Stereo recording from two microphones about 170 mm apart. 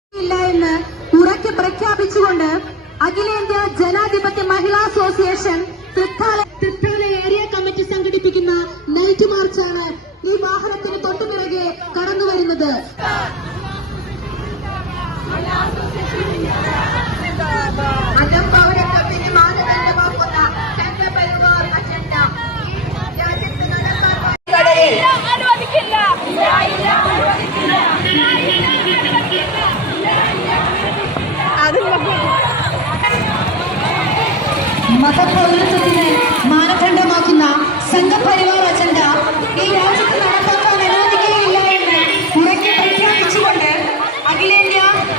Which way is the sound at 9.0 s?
25° left (ahead or behind).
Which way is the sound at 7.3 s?
40° left (ahead or behind).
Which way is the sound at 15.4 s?
Centre (ahead or behind).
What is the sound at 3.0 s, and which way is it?
A man's voice, centre (ahead or behind).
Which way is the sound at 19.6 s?
Centre (ahead or behind).